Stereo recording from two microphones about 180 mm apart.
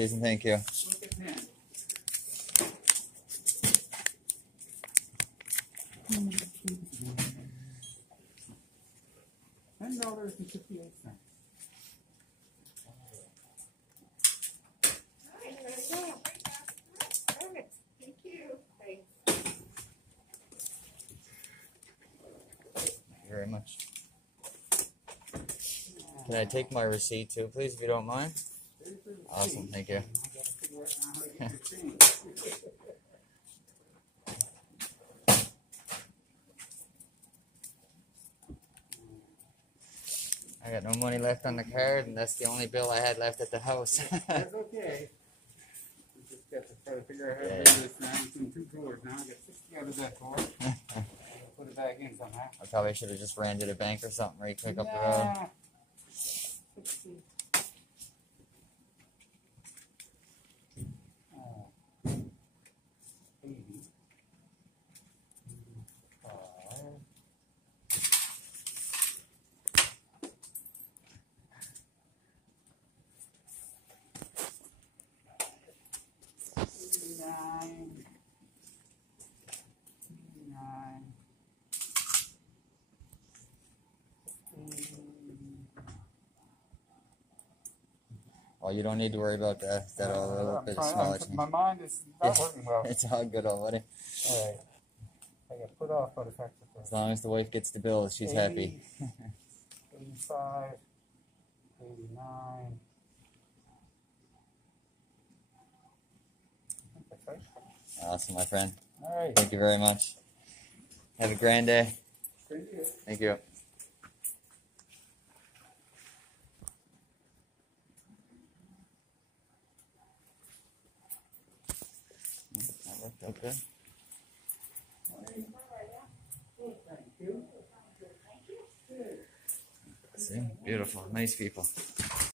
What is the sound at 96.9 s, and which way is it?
Speech, 30° left (ahead or behind).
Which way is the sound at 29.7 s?
45° left (ahead or behind).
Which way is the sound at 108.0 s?
35° left (ahead or behind).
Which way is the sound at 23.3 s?
40° left (ahead or behind).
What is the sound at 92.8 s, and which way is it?
Speech, 20° left (ahead or behind).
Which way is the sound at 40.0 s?
45° left (ahead or behind).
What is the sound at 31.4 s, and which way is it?
Speech, 45° left (ahead or behind).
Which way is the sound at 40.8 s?
40° left (ahead or behind).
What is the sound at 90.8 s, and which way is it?
Speech, centre (ahead or behind).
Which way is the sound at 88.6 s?
25° left (ahead or behind).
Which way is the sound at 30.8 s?
35° left (ahead or behind).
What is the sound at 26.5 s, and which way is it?
Speech, 35° left (ahead or behind).